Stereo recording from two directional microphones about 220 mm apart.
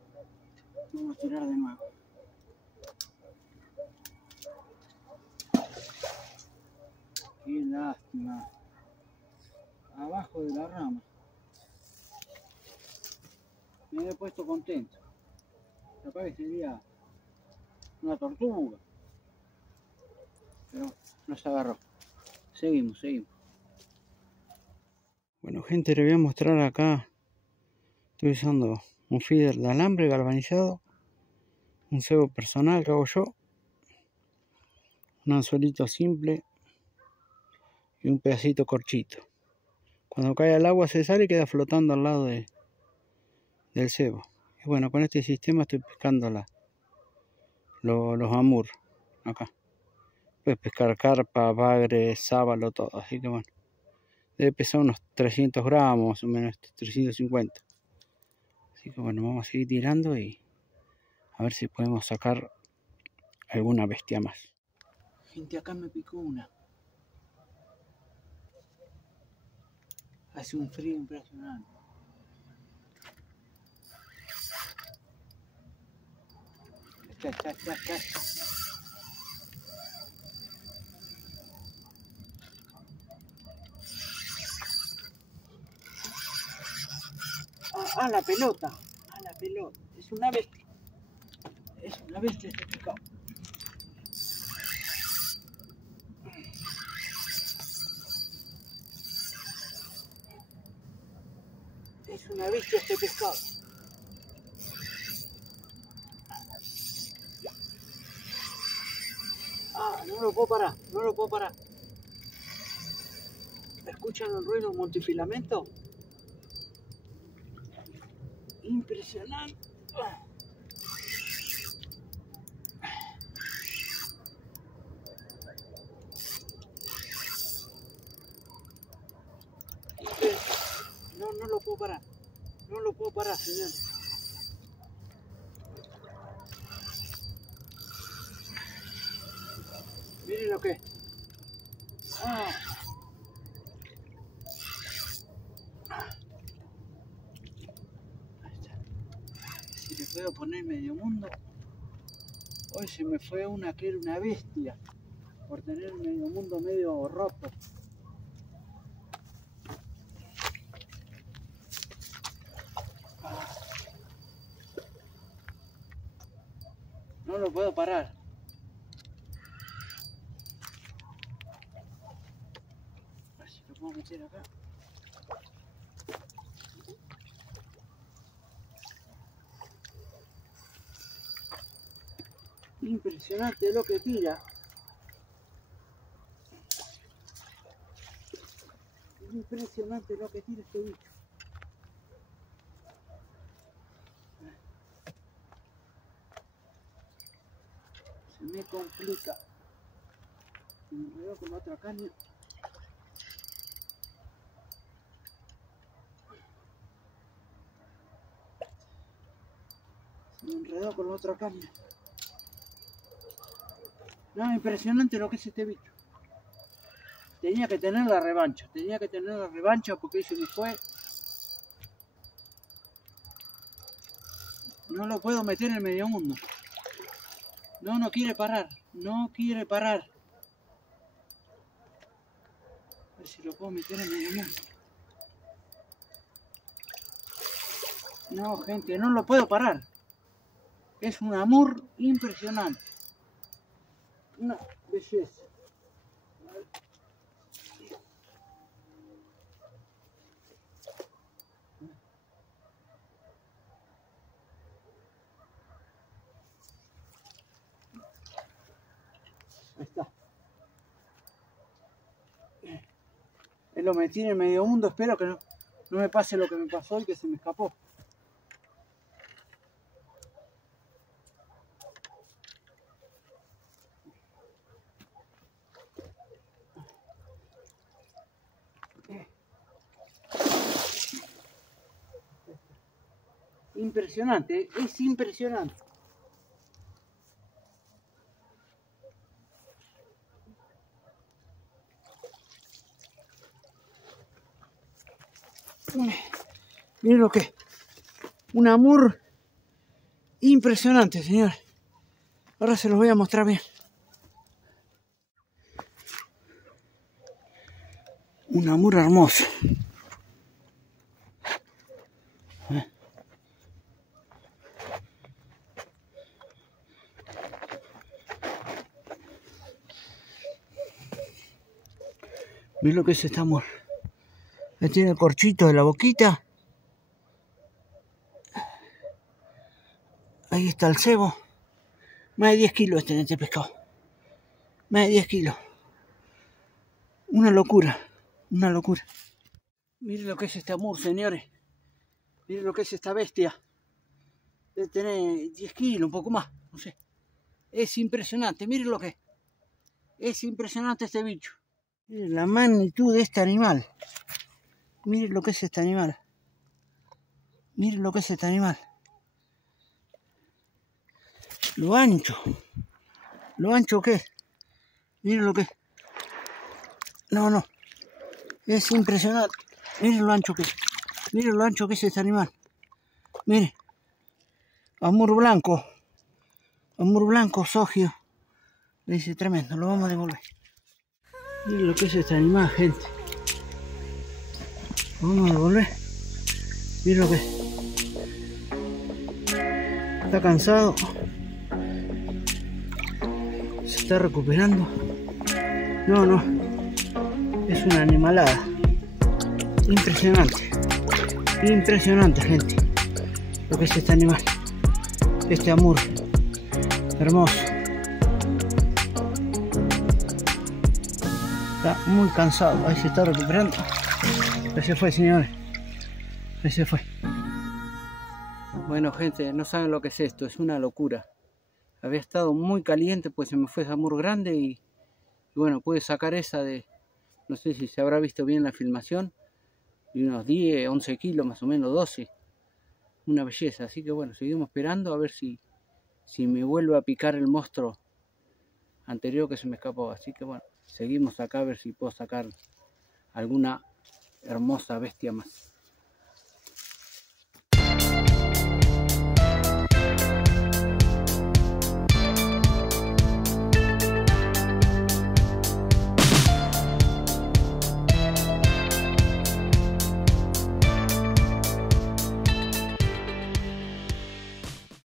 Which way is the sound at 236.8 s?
35° right (ahead or behind).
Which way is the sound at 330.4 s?
10° left (ahead or behind).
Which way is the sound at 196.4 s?
5° left (ahead or behind).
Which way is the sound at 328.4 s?
10° left (ahead or behind).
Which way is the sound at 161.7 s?
20° right (ahead or behind).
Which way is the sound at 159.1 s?
5° right (ahead or behind).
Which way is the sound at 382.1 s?
25° left (ahead or behind).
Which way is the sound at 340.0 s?
10° left (ahead or behind).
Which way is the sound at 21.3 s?
5° right (ahead or behind).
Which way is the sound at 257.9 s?
5° right (ahead or behind).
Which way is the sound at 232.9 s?
5° right (ahead or behind).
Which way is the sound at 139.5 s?
Centre (ahead or behind).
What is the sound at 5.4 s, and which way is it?
Water, 15° right (ahead or behind).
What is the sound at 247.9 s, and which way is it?
Water, 20° right (ahead or behind).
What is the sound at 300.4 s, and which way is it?
Speech, centre (ahead or behind).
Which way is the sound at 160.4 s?
Centre (ahead or behind).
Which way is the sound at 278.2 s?
20° right (ahead or behind).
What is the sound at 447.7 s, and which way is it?
Music, centre (ahead or behind).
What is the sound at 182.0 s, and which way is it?
Keys jangling, 5° right (ahead or behind).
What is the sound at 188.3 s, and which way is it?
Water, 15° right (ahead or behind).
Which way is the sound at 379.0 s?
5° left (ahead or behind).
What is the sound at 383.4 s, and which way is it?
Music, centre (ahead or behind).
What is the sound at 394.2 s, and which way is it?
Speech, centre (ahead or behind).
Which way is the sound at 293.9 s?
20° right (ahead or behind).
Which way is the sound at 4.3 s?
5° left (ahead or behind).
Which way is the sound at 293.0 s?
20° right (ahead or behind).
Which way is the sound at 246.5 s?
5° right (ahead or behind).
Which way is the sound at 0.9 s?
5° left (ahead or behind).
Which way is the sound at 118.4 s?
5° left (ahead or behind).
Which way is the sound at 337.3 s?
10° left (ahead or behind).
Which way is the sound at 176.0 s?
15° right (ahead or behind).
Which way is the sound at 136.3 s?
Centre (ahead or behind).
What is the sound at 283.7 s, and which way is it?
Speech, 10° right (ahead or behind).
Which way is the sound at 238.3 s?
5° right (ahead or behind).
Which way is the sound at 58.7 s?
5° left (ahead or behind).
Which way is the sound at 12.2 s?
10° left (ahead or behind).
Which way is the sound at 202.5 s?
5° right (ahead or behind).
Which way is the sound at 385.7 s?
15° left (ahead or behind).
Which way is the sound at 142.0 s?
Centre (ahead or behind).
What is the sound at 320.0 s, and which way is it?
Wheeze, 15° left (ahead or behind).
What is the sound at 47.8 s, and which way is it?
Speech, 10° left (ahead or behind).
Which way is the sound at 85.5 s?
Centre (ahead or behind).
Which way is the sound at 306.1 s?
10° right (ahead or behind).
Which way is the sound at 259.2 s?
10° right (ahead or behind).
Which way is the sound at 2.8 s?
5° left (ahead or behind).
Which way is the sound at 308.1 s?
15° left (ahead or behind).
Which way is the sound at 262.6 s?
10° right (ahead or behind).